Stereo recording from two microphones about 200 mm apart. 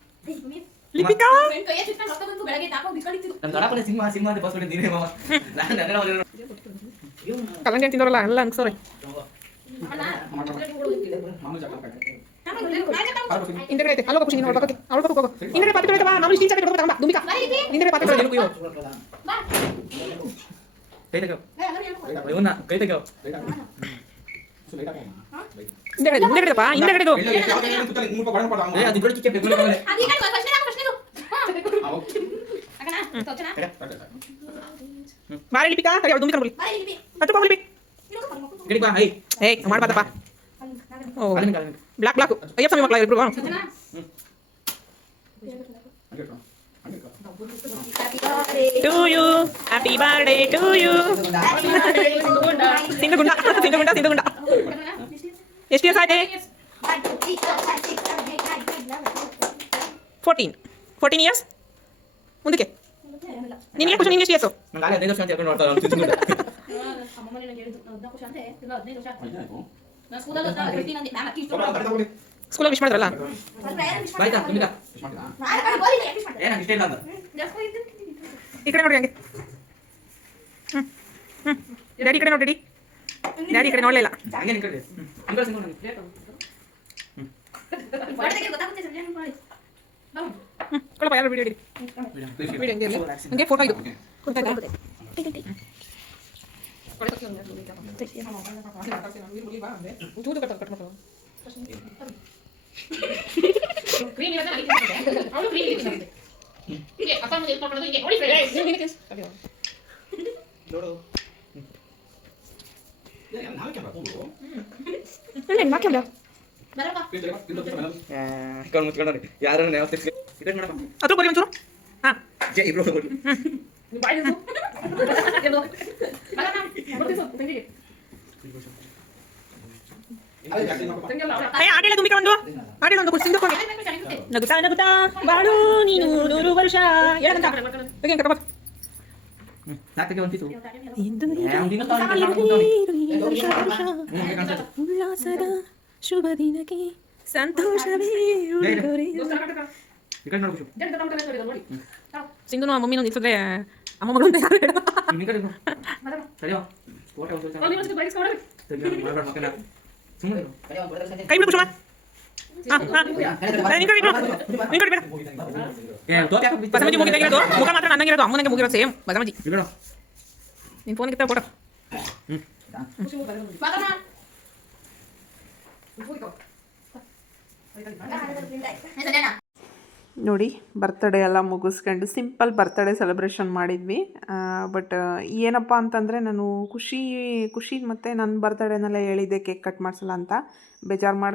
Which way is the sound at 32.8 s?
Centre (ahead or behind).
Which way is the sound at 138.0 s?
10° left (ahead or behind).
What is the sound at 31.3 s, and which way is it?
Chuckle, centre (ahead or behind).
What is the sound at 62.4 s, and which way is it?
Speech, 5° left (ahead or behind).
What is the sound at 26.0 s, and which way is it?
A woman's voice, 15° left (ahead or behind).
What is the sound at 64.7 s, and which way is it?
A man's voice, 65° right (ahead or behind).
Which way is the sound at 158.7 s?
65° right (ahead or behind).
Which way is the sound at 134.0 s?
Centre (ahead or behind).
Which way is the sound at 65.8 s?
5° right (ahead or behind).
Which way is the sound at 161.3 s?
5° right (ahead or behind).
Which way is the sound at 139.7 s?
55° right (ahead or behind).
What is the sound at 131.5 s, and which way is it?
A woman's voice, centre (ahead or behind).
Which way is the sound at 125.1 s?
55° left (ahead or behind).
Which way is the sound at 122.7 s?
90° right.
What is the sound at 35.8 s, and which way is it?
A woman's voice, 15° left (ahead or behind).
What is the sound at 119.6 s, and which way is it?
Speech, 55° right (ahead or behind).